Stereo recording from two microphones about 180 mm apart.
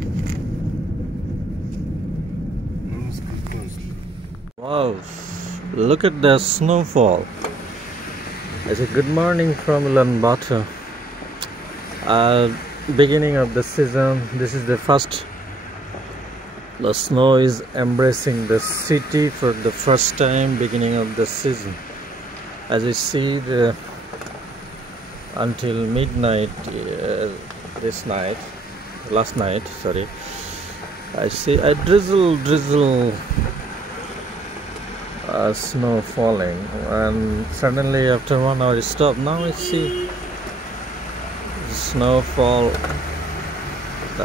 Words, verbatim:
Wow, look at the snowfall. I say good morning from Ulaanbaatar. Uh, beginning of the season, this is the first. The snow is embracing the city for the first time, beginning of the season. As you see, the until midnight uh, this night, last night, sorry, I see a drizzle, drizzle uh, snow falling, and suddenly after one hour it stopped. Now I see snowfall.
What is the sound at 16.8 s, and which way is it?
Speech, 30° right (ahead or behind).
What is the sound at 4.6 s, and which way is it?
Speech, 30° right (ahead or behind).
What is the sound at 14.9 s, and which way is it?
Speech, 25° right (ahead or behind).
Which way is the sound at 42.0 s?
30° right (ahead or behind).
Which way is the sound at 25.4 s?
30° right (ahead or behind).